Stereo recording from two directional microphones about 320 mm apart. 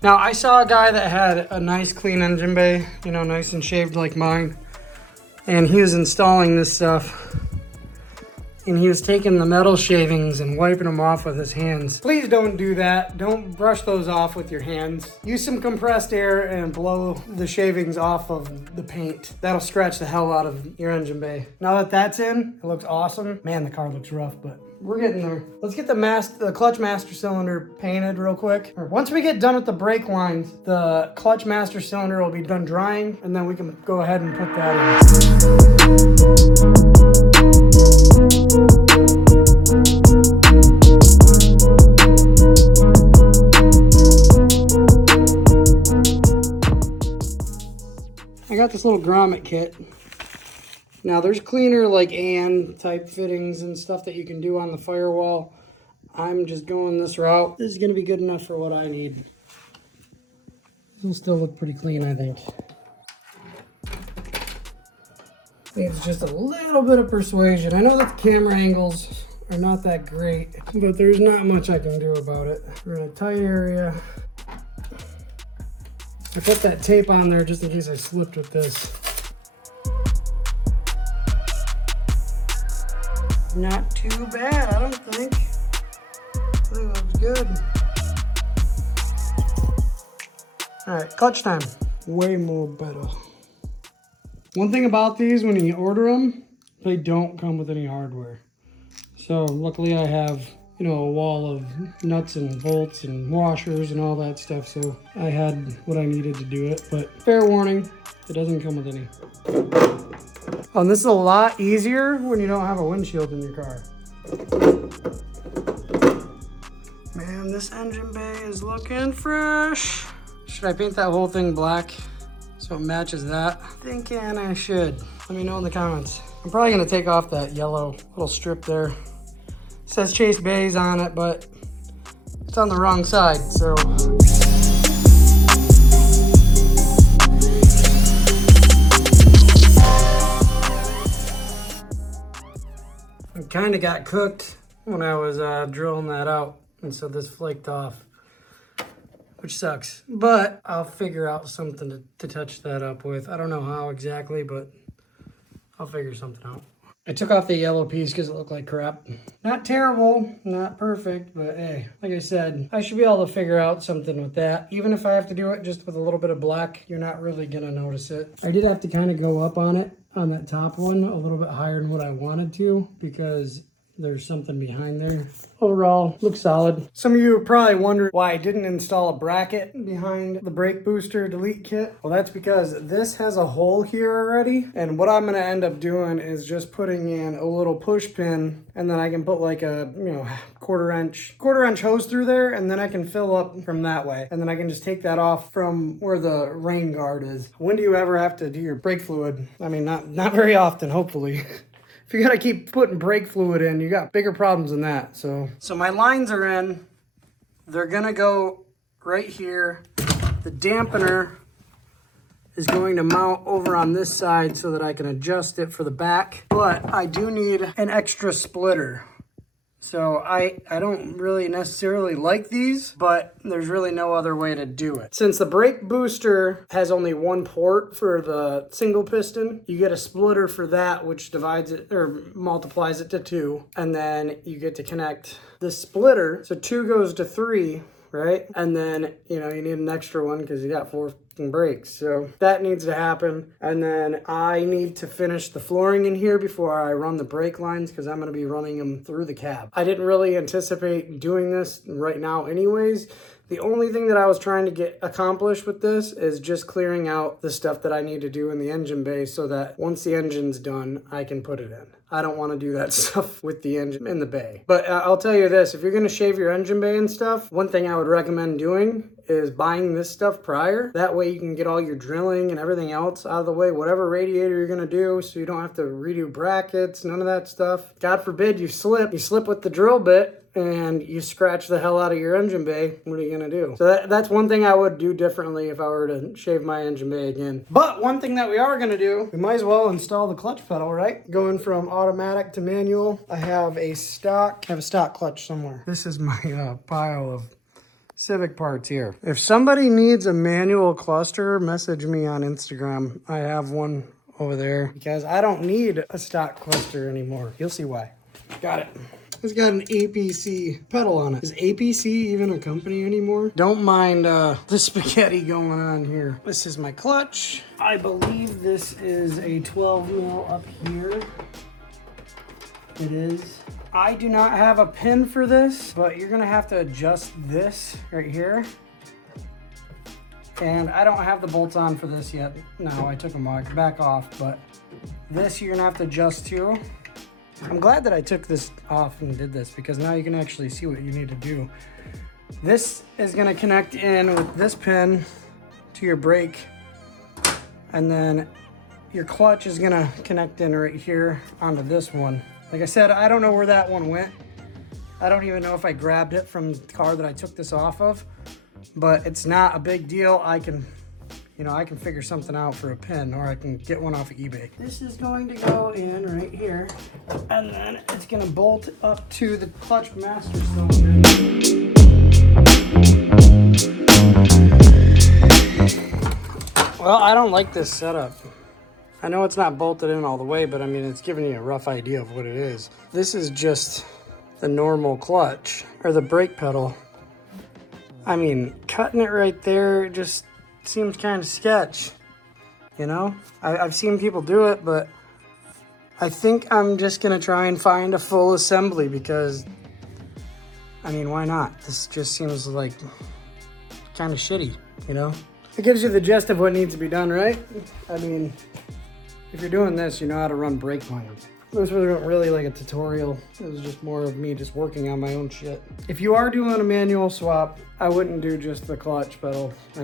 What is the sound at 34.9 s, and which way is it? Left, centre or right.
Music, centre.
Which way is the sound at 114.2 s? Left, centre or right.
Centre.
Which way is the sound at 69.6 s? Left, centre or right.
Right.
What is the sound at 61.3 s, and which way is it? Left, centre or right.
Speech, centre.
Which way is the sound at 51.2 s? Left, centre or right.
Centre.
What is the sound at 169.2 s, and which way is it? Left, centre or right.
Speech, right.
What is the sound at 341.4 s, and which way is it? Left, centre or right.
Speech, centre.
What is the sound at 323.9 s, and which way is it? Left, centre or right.
Speech, left.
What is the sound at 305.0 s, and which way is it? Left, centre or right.
Speech, centre.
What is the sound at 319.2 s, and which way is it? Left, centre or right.
Speech, left.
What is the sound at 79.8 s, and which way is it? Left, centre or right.
Music, centre.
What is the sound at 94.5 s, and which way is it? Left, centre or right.
Speech, centre.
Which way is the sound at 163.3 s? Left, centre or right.
Centre.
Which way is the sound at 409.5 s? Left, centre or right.
Centre.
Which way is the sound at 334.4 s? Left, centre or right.
Left.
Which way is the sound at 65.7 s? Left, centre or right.
Centre.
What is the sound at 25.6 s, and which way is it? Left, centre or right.
Speech, centre.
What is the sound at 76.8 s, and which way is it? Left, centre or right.
Speech, right.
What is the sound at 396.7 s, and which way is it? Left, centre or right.
Speech, centre.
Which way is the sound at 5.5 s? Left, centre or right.
Centre.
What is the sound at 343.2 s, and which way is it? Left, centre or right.
Speech, left.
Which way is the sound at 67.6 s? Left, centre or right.
Right.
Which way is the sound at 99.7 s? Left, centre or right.
Centre.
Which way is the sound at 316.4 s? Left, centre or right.
Centre.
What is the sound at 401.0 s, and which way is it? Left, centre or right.
Speech, centre.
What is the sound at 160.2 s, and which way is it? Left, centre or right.
Speech, centre.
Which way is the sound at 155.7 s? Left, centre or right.
Centre.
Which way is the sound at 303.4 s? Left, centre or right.
Centre.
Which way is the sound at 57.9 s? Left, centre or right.
Right.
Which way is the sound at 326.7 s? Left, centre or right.
Left.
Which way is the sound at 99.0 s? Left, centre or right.
Centre.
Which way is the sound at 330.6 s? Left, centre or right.
Left.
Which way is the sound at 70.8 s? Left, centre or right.
Right.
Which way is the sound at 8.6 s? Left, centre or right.
Centre.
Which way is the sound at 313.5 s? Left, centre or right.
Centre.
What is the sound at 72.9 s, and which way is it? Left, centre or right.
Speech, centre.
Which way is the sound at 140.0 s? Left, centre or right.
Centre.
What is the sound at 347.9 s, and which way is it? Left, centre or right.
Speech, left.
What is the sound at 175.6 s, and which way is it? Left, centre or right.
Speech, centre.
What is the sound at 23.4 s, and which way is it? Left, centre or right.
Speech, centre.